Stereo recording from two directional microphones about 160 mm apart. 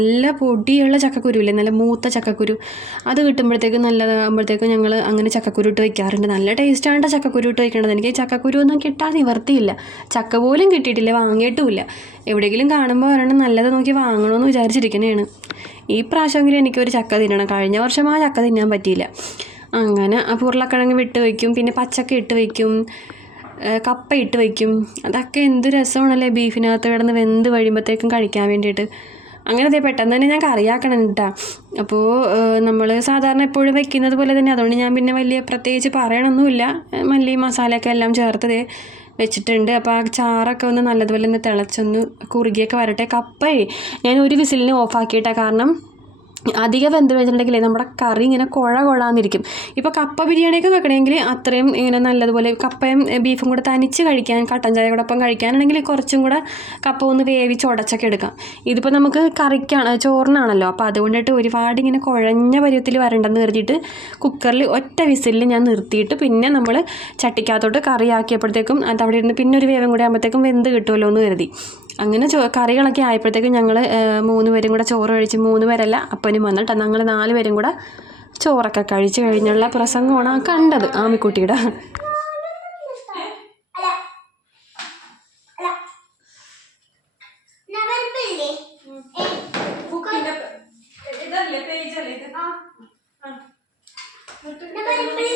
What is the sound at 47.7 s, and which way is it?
Speech, 35° right (ahead or behind).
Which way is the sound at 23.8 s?
45° right (ahead or behind).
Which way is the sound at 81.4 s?
40° right (ahead or behind).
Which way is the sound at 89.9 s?
10° left (ahead or behind).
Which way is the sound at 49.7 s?
40° right (ahead or behind).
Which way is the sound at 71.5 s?
35° right (ahead or behind).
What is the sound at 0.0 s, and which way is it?
Speech, 50° right (ahead or behind).